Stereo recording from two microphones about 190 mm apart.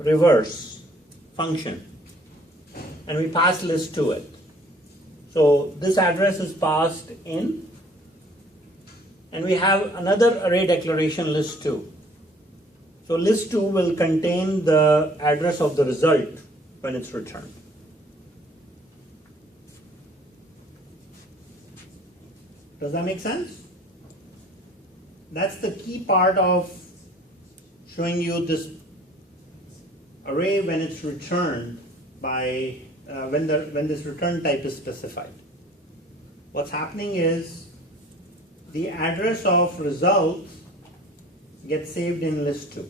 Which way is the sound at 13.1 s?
20° left (ahead or behind).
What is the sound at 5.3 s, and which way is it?
Speech, 20° left (ahead or behind).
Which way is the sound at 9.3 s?
25° left (ahead or behind).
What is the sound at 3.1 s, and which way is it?
A man's voice, 25° left (ahead or behind).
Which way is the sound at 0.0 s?
20° left (ahead or behind).